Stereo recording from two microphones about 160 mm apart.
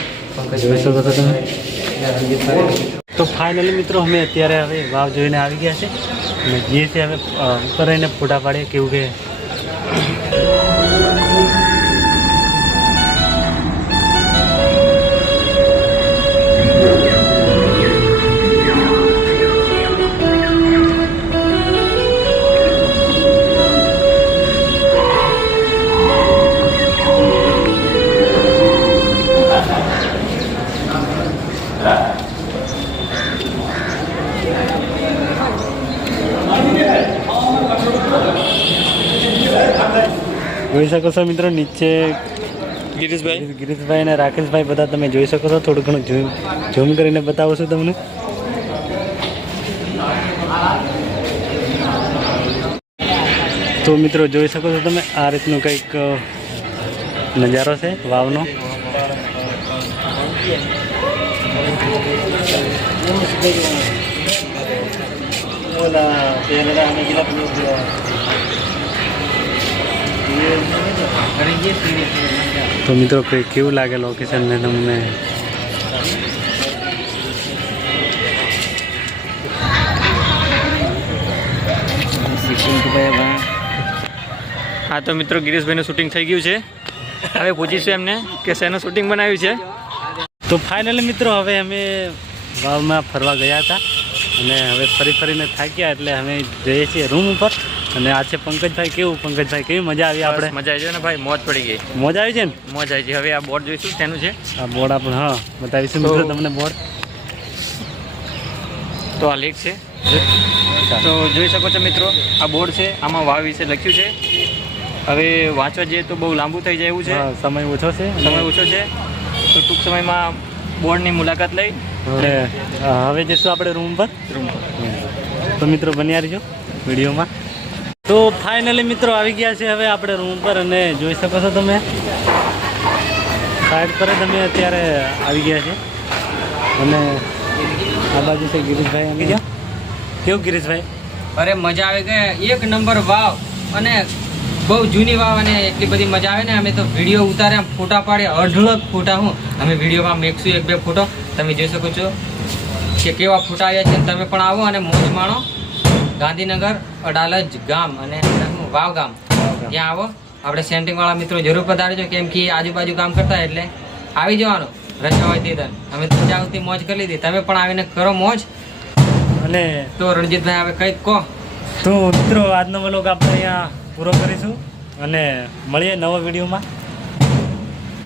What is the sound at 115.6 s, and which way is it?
Speech, 25° left (ahead or behind).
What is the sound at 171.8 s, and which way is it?
Speech, 20° left (ahead or behind).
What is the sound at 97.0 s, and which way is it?
Speech, 15° right (ahead or behind).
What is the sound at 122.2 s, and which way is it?
Speech, 20° right (ahead or behind).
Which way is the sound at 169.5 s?
30° left (ahead or behind).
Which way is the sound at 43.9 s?
Centre (ahead or behind).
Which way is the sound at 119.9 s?
25° left (ahead or behind).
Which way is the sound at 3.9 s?
5° right (ahead or behind).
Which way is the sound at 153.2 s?
Centre (ahead or behind).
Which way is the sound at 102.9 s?
20° left (ahead or behind).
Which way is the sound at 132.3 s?
35° right (ahead or behind).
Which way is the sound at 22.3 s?
10° right (ahead or behind).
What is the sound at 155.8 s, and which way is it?
Speech, centre (ahead or behind).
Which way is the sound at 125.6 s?
10° right (ahead or behind).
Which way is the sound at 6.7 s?
10° right (ahead or behind).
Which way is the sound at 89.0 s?
Centre (ahead or behind).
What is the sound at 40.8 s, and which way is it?
Speech, 5° right (ahead or behind).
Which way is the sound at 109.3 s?
35° left (ahead or behind).